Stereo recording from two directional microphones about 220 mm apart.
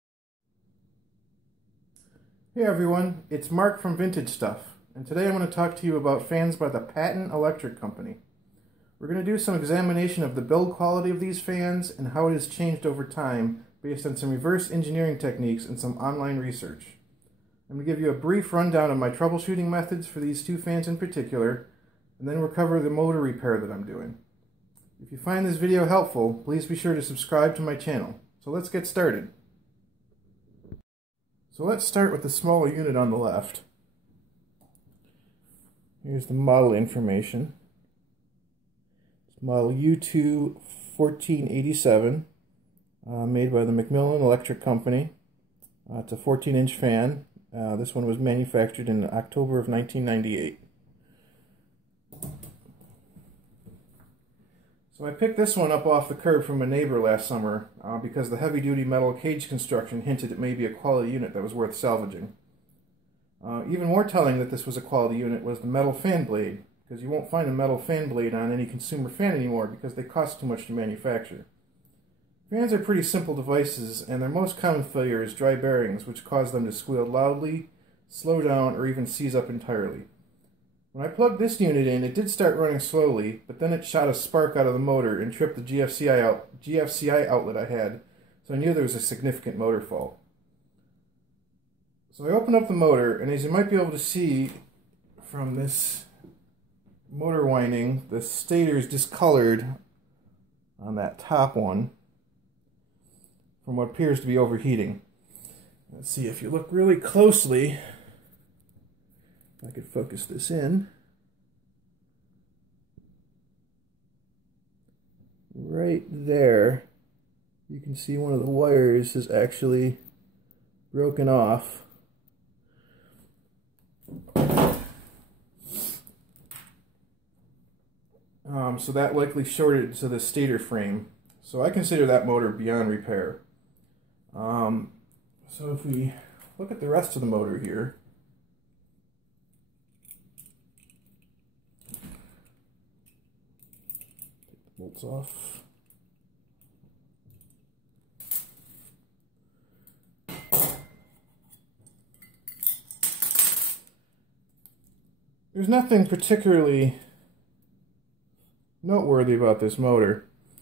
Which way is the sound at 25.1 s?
Centre (ahead or behind).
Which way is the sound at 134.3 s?
25° right (ahead or behind).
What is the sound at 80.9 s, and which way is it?
Speech, 20° right (ahead or behind).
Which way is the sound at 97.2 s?
30° right (ahead or behind).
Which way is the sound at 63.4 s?
25° right (ahead or behind).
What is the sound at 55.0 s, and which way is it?
Speech, 25° right (ahead or behind).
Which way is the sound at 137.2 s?
40° right (ahead or behind).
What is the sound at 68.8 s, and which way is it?
Speech, 15° right (ahead or behind).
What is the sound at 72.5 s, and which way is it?
Speech, 20° right (ahead or behind).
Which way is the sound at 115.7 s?
20° right (ahead or behind).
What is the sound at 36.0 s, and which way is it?
Speech, 15° right (ahead or behind).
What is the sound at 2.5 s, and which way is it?
Speech, centre (ahead or behind).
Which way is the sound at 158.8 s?
30° right (ahead or behind).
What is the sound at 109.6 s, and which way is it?
Speech, 20° right (ahead or behind).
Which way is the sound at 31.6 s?
20° right (ahead or behind).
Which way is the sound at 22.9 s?
Centre (ahead or behind).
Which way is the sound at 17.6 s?
Centre (ahead or behind).